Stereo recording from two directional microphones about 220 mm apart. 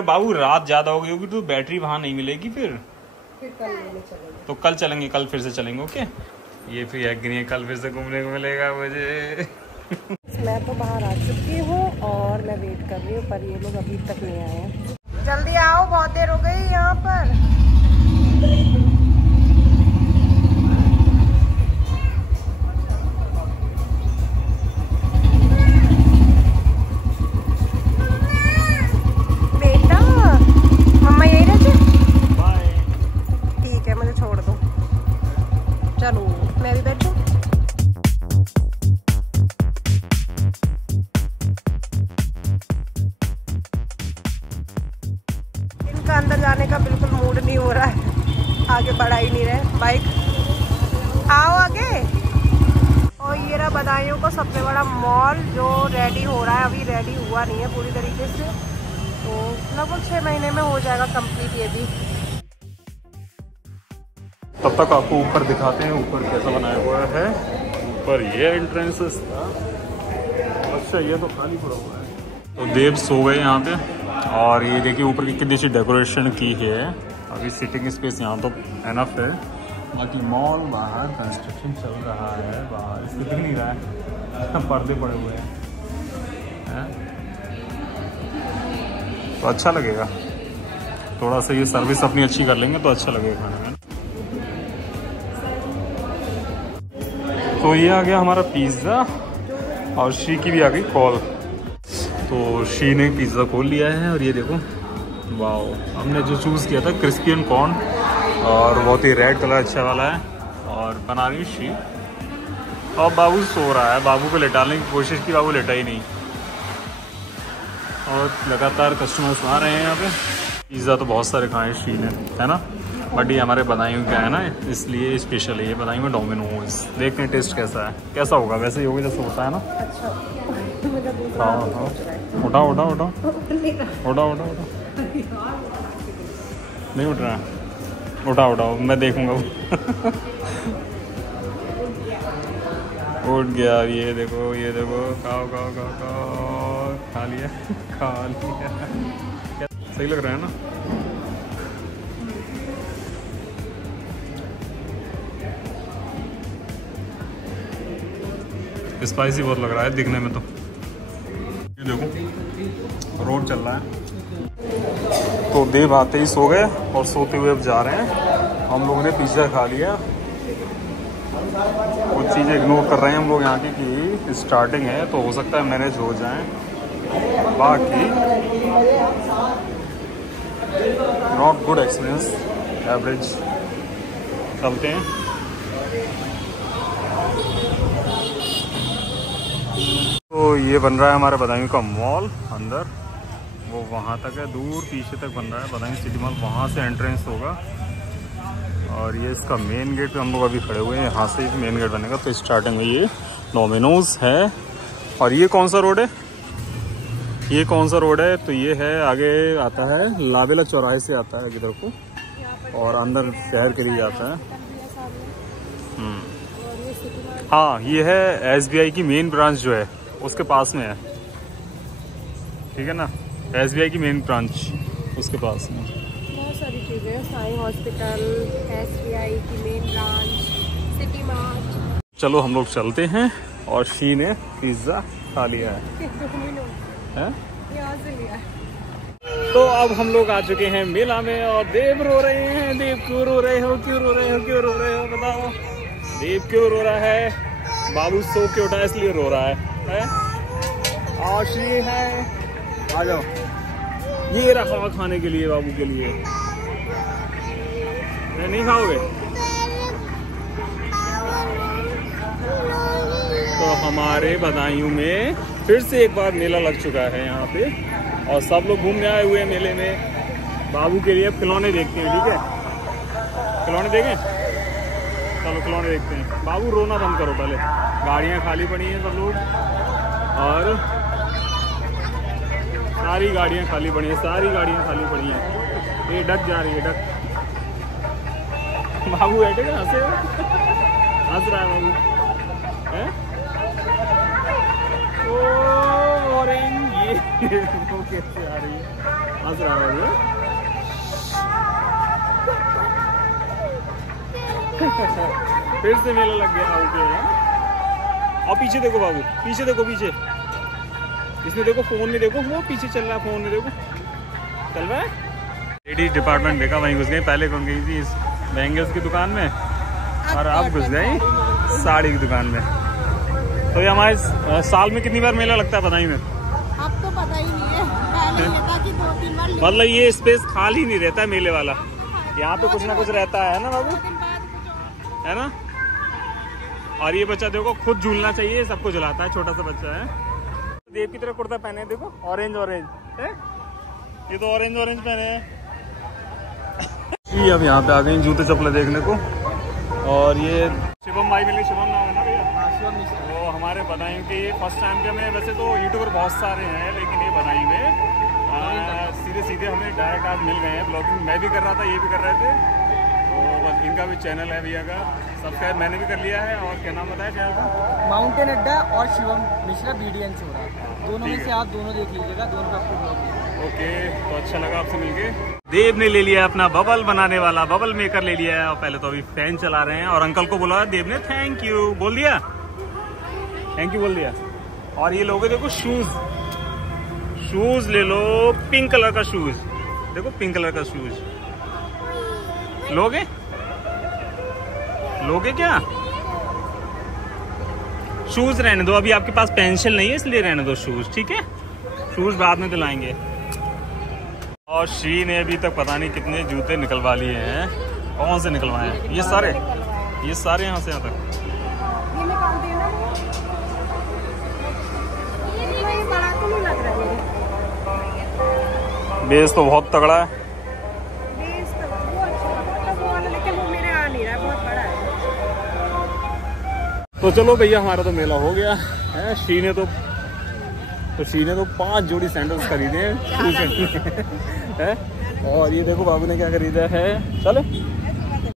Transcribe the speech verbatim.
बाबू रात ज्यादा हो गई होगी तो बैटरी वहाँ नहीं मिलेगी, फिर फिर कल चलेंगे। तो कल चलेंगे, कल फिर से चलेंगे। ओके, ये फिर एग्री है, कल फिर से घूमने को मिलेगा मुझे। मैं तो बाहर आ चुकी हूँ और मैं वेट कर रही हूँ, पर ये लोग अभी तक नहीं आए हैं। जल्दी आओ, बहुत देर हो गई यहाँ पर। चलो मैं भी बैठूं। इनका अंदर जाने का बिल्कुल मूड नहीं हो रहा है, आगे बढ़ा ही नहीं रहे। बाइक आओ आगे। और ये रहा बदायूं का सबसे बड़ा मॉल जो रेडी हो रहा है, अभी रेडी हुआ नहीं है पूरी तरीके से, तो लगभग छः महीने में हो जाएगा कंप्लीट ये भी। तब तक आपको ऊपर दिखाते हैं ऊपर कैसा बनाया हुआ है। ऊपर ये एंट्रेंस था, अच्छा ये तो खाली पड़ा हुआ है। तो देव सो गए यहाँ पे, और ये देखिए ऊपर की कितनी सी डेकोरेशन की है। अभी सिटिंग स्पेस यहाँ तो एनफ है, बाकी मॉल बाहर कंस्ट्रक्शन चल रहा है, बाहर इसको दिख नहीं रहा है, पर्दे पड़े हुए हैं है? तो अच्छा लगेगा, थोड़ा सा ये सर्विस अपनी अच्छी कर लेंगे तो अच्छा लगेगा खाने में। तो ये आ गया हमारा पिज़्ज़ा, और शी की भी आ गई कॉल। तो शी ने पिज़्ज़ा खोल लिया है, और ये देखो वाओ, हमने जो चूज़ किया था क्रिस्पी एंड कॉर्न, और बहुत ही रेड कलर अच्छा वाला है, और बना रही शी। और बाबू सो रहा है, बाबू को लेटाने की कोशिश की, बाबू लेटा ही नहीं। और लगातार कस्टमर्स आ रहे हैं यहाँ पे। पिज़्ज़ा तो बहुत सारे खाए शी ने, है ना, बट ये हमारे बदायूं का है ना, इसलिए स्पेशल है ये। बदायूं में डोमिनोज, देखते हैं टेस्ट कैसा है। कैसा होगा, वैसे ही होगा जैसे होता है ना। अच्छा हाँ हाँ, उठाओ उठाओ उठाओ उठाओ उठाओ उठाओ, नहीं उठ रहा है, उठाओ उठाओ, मैं देखूंगा। उठ गया, ये देखो ये देखो, खाओ खाओ खाओ खाओ, खा लिया खा लिया। सही लग रहा है ना। स्पाइसी बहुत लग रहा है दिखने में। तो ये देखो रोड चल रहा है। तो देव आते ही सो गए, और सोते हुए अब जा रहे हैं। हम लोगों ने पिज़्ज़ा खा लिया, कुछ चीज़ें इग्नोर कर रहे हैं हम लोग यहाँ की कि स्टार्टिंग है तो हो सकता है मैनेज हो जाए, बाकी नॉट गुड एक्सपीरियंस, एवरेज। चलते हैं। तो ये बन रहा है हमारे बदायूं का मॉल अंदर, वो वहाँ तक है, दूर पीछे तक बन रहा है बदायूं सिटी मॉल। वहाँ से एंट्रेंस होगा, और ये इसका मेन गेट पे हम लोग अभी खड़े हुए हैं, यहाँ से मेन गेट बनेगा। तो स्टार्टिंग में ये डोमिनोज है। और ये कौन सा रोड है, ये कौन सा रोड है? तो ये है, आगे आता है लावेला चौराहे से आता है इधर को, और अंदर शहर के लिए जाता है। हाँ, ये है एस बी आई की मेन ब्रांच जो है उसके पास में है। ठीक है ना, एस बी आई की मेन ब्रांच उसके पास में बहुत सारी चीज़ें, Sai hospital, S B I की मेन ब्रांच, सिटी मार्ट। चलो हम लोग चलते हैं। और शी ने पिज्ज़ा खा लिया है, है? यहाँ से लिया। तो अब हम लोग आ चुके हैं मेला में और देव रो रहे हैं। देव क्यों रो रहे हो, क्यों रो रहे हो, क्यों रो रहे हो बताओ। देव क्यों रो रहा है? बाबू सो के उठा इसलिए रो रहा है, है? और शी है, आ जाओ, ये रखा खाने के लिए बाबू के लिए। नहीं खाओगे तो हमारे बदायूं में फिर से एक बार मेला लग चुका है यहाँ पे और सब लोग घूमने आए हुए हैं मेले में। बाबू के लिए खिलौने देखते हैं, ठीक है? खिलौने देखें, चलो खिलौने देखते हैं। बाबू रोना बंद करो पहले। गाड़ियाँ खाली पड़ी हैं सब लोग, और सारी गाड़ियाँ खाली पड़ी हैं, सारी गाड़ियाँ खाली पड़ी हैं। ये डक जा रही है, डक। बाबू बैठेगा, हंसेगा, हंस रहा है बाबू, है? ओ ऑरेंज, ये वो कैसे आ रही है, हंस रहा है बाबू। फिर से मेला लग गया बाबू के। और पीछे देखो बाबू, पीछे देखो, पीछे इसमें देखो, फोन में देखो, वो पीछे चल रहा है, फोन में देखो चल रहा है। लेडीज डिपार्टमेंट देखा, वहीं घुस गई। पहले कौन गई थी? इस बैंगल्स की दुकान में, और अब घुस गई साड़ी की दुकान में। तो ये हमारे साल में कितनी बार मेला लगता है बदायूं में? अब तो पता ही नहीं है, पहले कहता कि दो तीन बार। मतलब ये स्पेस खाली नहीं रहता है मेले वाला, यहाँ पे कुछ ना कुछ रहता है ना बाबू, है ना? और ये बच्चा देखो खुद झूलना चाहिए, सबको झुलाता है, छोटा सा बच्चा है। देव की तरह कुर्ता पहने हैं, देखो ऑरेंज ऑरेंज है, ये तो ऑरेंज ऑरेंज पहने हैं। अब यहाँ पे आ गई जूते चप्पलें देखने को। और ये शिवम भाई मिले, शिवम नाम है ना भैया? वो हमारे बदायूं के फर्स्ट टाइम के हमें, वैसे तो यूट्यूबर बहुत सारे हैं लेकिन ये बदायूं में सीधे सीधे हमें डायरेक्ट आज मिल गए हैं। ब्लॉगिंग मैं भी कर रहा था, ये भी कर रहे थे, तो बस इनका भी चैनल है भैया का, सब्सक्राइब मैंने भी कर लिया है। और क्या नाम बताया चैनल का? माउंटेन अड्डा और शिवम मिश्रा बीडीएन से हो रहा है, दोनों में से आप दोनों देख लीजिएगा, दोनों का आपको ब्लॉग। ओके, तो अच्छा लगा आपसे मिलके। देव ने ले लिया अपना बबल बनाने वाला, बबल मेकर ले लिया है, और पहले तो अभी फैन चला रहे हैं। और अंकल को बोला देव ने थैंक यू बोल दिया, थैंक यू बोल दिया। और ये लोग देखो शूज, शूज ले लो, पिंक कलर का शूज, देखो पिंक कलर का शूज लोगे, लोगे क्या? शूज रहने दो, अभी आपके पास पेंसिल नहीं है इसलिए रहने दो शूज, ठीक है? शूज बाद में दिलाएंगे। और शी ने अभी तक पता नहीं कितने जूते निकलवा लिए हैं। कौन से निकलवाए हैं? ये सारे, ये सारे यहाँ से यहाँ तक। बेस तो बहुत तगड़ा है, बेस तो वो अच्छा वो वाला, लेकिन वो मेरे आ नहीं रहा, बहुत बड़ा है। तो चलो भैया, हमारा तो मेला हो गया है। शी ने तो तो शी ने तो पांच जोड़ी सैंडल्स खरीदे हैं। और ये देखो बाबू ने क्या खरीदा है, चले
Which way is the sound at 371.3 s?
25° right (ahead or behind).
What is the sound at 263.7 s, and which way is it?
Speech, centre (ahead or behind).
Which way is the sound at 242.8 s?
Centre (ahead or behind).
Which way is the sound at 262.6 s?
10° left (ahead or behind).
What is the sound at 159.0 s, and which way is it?
Speech, centre (ahead or behind).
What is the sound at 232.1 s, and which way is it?
A man's voice, centre (ahead or behind).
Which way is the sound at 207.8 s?
5° right (ahead or behind).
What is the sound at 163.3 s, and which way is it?
Speech, 10° left (ahead or behind).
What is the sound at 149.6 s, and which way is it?
Music, 10° right (ahead or behind).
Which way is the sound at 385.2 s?
Centre (ahead or behind).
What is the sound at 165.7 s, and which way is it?
Speech, 20° left (ahead or behind).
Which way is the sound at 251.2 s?
15° left (ahead or behind).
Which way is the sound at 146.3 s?
Centre (ahead or behind).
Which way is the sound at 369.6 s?
20° right (ahead or behind).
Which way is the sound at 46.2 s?
5° left (ahead or behind).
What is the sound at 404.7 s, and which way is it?
Speech, centre (ahead or behind).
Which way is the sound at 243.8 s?
20° right (ahead or behind).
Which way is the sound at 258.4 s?
10° right (ahead or behind).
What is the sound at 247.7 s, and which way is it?
Music, 10° left (ahead or behind).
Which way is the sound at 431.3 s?
15° right (ahead or behind).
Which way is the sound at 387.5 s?
5° left (ahead or behind).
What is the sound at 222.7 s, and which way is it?
Speech, 5° left (ahead or behind).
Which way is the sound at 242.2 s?
15° right (ahead or behind).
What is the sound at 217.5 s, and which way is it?
Speech, 5° left (ahead or behind).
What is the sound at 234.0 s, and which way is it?
Speech, 15° right (ahead or behind).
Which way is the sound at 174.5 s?
10° left (ahead or behind).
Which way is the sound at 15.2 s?
10° right (ahead or behind).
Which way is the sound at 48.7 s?
5° left (ahead or behind).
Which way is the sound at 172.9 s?
15° left (ahead or behind).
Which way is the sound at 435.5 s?
20° left (ahead or behind).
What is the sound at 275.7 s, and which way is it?
Speech, centre (ahead or behind).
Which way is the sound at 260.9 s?
15° left (ahead or behind).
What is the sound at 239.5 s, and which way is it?
A man's voice, centre (ahead or behind).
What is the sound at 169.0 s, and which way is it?
Speech, 20° left (ahead or behind).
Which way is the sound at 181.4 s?
20° left (ahead or behind).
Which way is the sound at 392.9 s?
Centre (ahead or behind).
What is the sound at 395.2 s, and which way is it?
Speech, centre (ahead or behind).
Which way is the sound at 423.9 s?
5° left (ahead or behind).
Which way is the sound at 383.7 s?
10° right (ahead or behind).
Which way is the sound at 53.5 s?
5° left (ahead or behind).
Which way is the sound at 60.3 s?
10° left (ahead or behind).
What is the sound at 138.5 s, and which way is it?
Speech, centre (ahead or behind).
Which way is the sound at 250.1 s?
10° left (ahead or behind).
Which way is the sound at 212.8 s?
15° right (ahead or behind).